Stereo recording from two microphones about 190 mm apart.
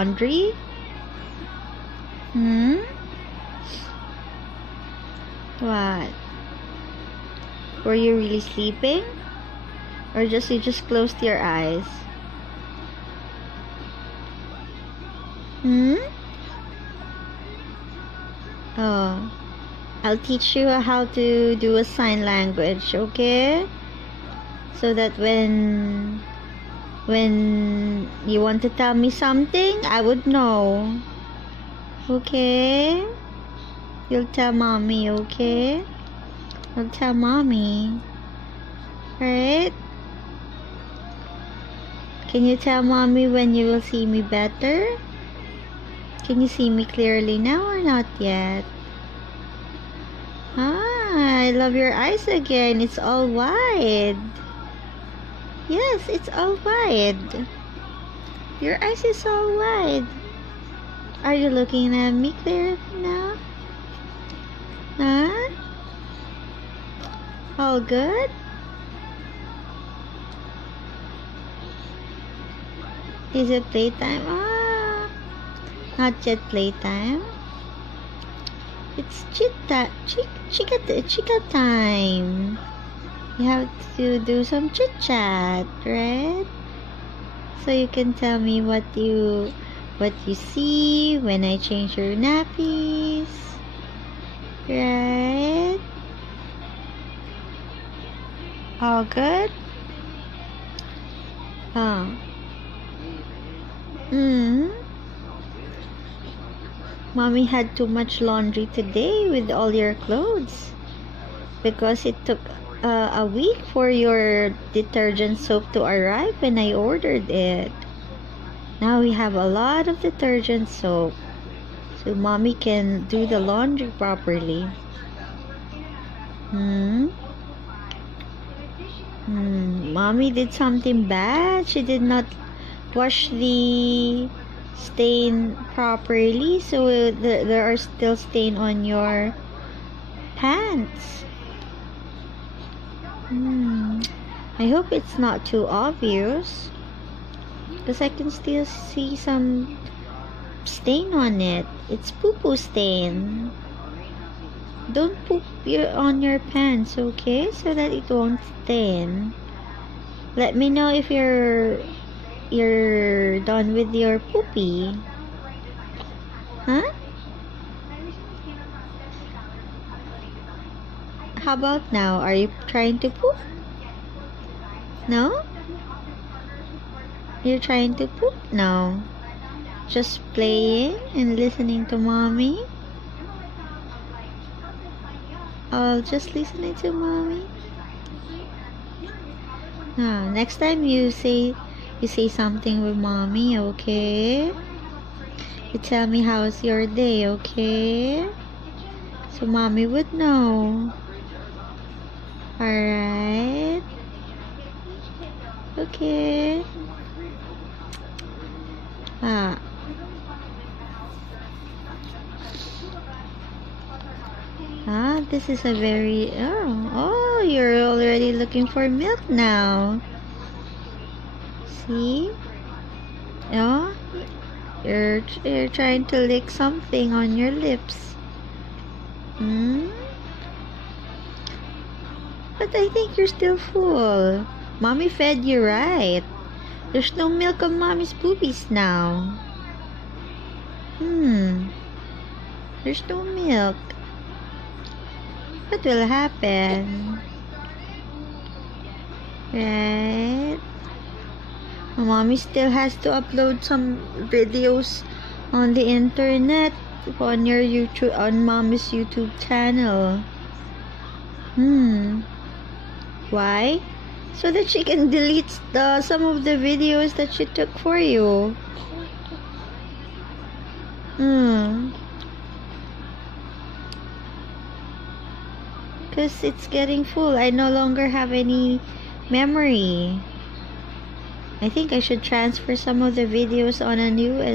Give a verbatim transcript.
Laundry? Hmm? What? Were you really sleeping? Or just you just closed your eyes? Hmm? Oh. I'll teach you how to do a sign language, okay? So that when when you want to tell me something, I would know. Okay? You'll tell mommy, okay? You'll tell mommy. Alright? Can you tell mommy when you will see me better? Can you see me clearly now or not yet? Ah, I love your eyes again. It's all wide. Yes, it's all wide. Your eyes is all wide. Are you looking at me clear now? Huh? All good? Is it playtime? Ah, not yet playtime. It's chita, chick, chica, chica time. You have to do some chit chat, right? So you can tell me what you, what you see when I change your nappies, right? All good? Oh. Hmm. Mommy had too much laundry today with all your clothes because it took uh, a week for your detergent soap to arrive when I ordered it. Now we have a lot of detergent soap, so mommy can do the laundry properly. Hmm. Hmm. Mommy did something bad. She did not wash the stain properly, so uh, th there are still stain on your pants. Hmm. I hope it's not too obvious, because I can still see some stain on it. It's poo-poo stain. Don't poop your, on your pants, okay? So that it won't stain. Let me know if you're you're done with your poopy. Huh? How about now? Are you trying to poop? No? You're trying to poop? No. Just playing and listening to mommy? Oh, just listening to mommy? No, next time you say you say something with mommy, okay? You tell me how's your day, okay? So mommy would know. Alright? Okay. Ah. Ah, this is a very... Oh, oh, you're already looking for milk now. See? Oh, you're, you're trying to lick something on your lips. Hmm? But I think you're still full. Mommy fed you right. There's no milk on mommy's boobies now. Hmm. There's no milk. What will happen? Right? Mommy still has to upload some videos on the internet on your YouTube, on mommy's YouTube channel. Hmm. Why? So that she can delete the some of the videos that she took for you. Hmm. Because it's getting full. I no longer have any memory. I think I should transfer some of the videos on a new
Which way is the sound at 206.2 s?
35° right (ahead or behind).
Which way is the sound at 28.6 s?
35° right (ahead or behind).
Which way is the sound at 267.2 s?
45° right (ahead or behind).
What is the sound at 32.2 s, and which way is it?
A woman's voice, 35° right (ahead or behind).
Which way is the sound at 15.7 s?
40° right (ahead or behind).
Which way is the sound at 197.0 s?
40° right (ahead or behind).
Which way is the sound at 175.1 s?
40° right (ahead or behind).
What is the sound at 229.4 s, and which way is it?
Speech, 55° right (ahead or behind).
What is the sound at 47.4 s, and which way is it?
Speech, 35° right (ahead or behind).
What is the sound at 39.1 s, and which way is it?
A woman's voice, 40° right (ahead or behind).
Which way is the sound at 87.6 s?
35° right (ahead or behind).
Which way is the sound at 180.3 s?
35° right (ahead or behind).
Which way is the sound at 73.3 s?
35° right (ahead or behind).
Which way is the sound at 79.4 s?
35° right (ahead or behind).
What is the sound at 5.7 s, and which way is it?
Speech, 35° right (ahead or behind).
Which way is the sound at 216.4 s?
55° right (ahead or behind).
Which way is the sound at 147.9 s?
35° right (ahead or behind).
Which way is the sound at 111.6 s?
35° right (ahead or behind).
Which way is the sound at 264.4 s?
45° right (ahead or behind).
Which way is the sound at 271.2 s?
55° right (ahead or behind).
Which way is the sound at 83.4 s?
35° right (ahead or behind).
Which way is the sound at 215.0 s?
40° right (ahead or behind).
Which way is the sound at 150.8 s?
35° right (ahead or behind).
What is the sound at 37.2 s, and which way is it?
A woman's voice, 35° right (ahead or behind).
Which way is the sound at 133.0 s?
35° right (ahead or behind).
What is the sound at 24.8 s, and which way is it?
A woman's voice, 40° right (ahead or behind).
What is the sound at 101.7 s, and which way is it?
A woman's voice, 35° right (ahead or behind).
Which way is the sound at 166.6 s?
35° right (ahead or behind).